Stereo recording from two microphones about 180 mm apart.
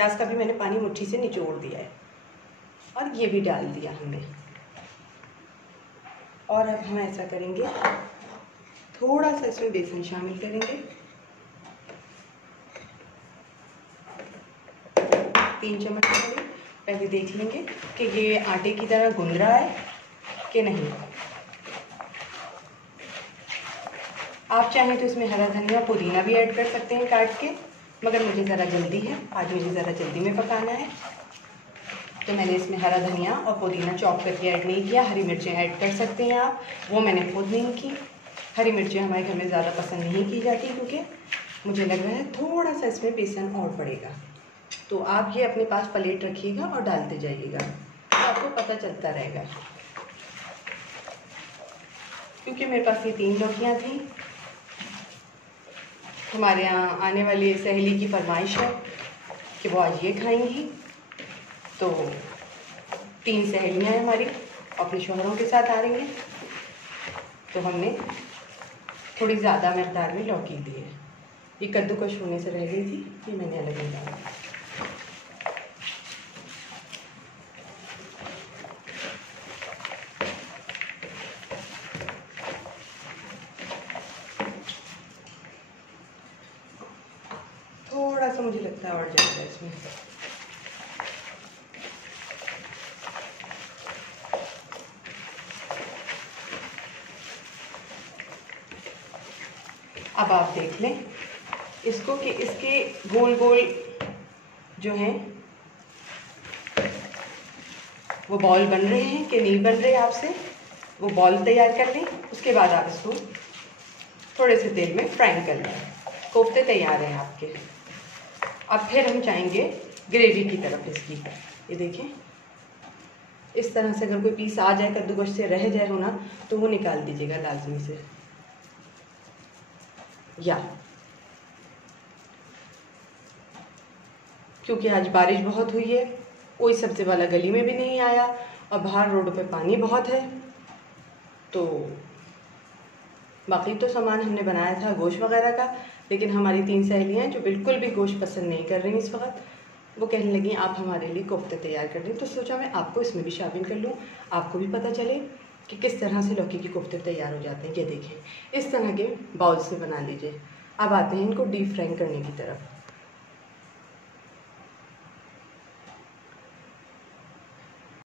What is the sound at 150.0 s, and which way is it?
A woman's voice, 30° left (ahead or behind).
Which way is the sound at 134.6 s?
30° left (ahead or behind).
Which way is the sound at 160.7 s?
20° left (ahead or behind).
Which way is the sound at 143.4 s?
35° left (ahead or behind).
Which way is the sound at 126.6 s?
35° left (ahead or behind).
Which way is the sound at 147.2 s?
35° left (ahead or behind).